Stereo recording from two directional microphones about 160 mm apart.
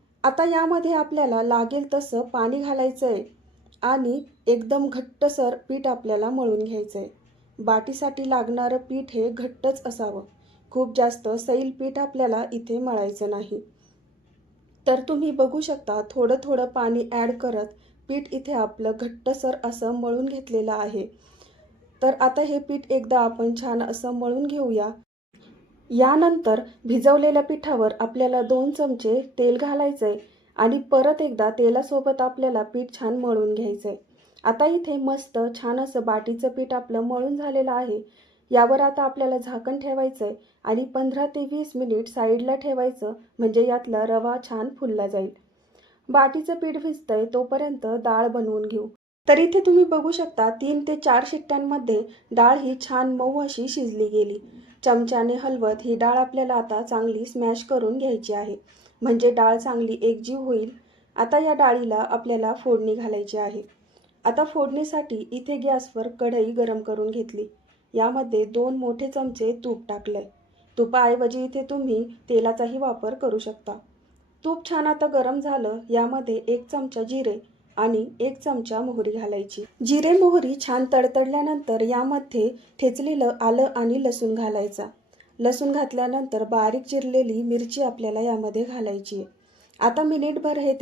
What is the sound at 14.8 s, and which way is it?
Speech, 35° right (ahead or behind).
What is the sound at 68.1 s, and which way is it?
A woman's voice, 35° right (ahead or behind).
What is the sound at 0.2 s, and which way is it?
Speech, 35° right (ahead or behind).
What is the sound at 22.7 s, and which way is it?
A woman's voice, 35° right (ahead or behind).